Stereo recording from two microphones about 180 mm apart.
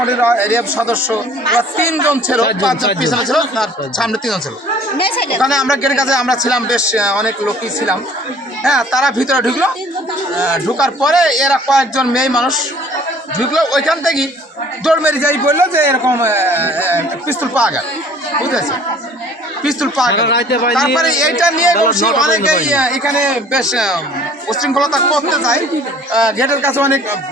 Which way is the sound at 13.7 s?
Centre (ahead or behind).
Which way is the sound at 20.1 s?
80° left.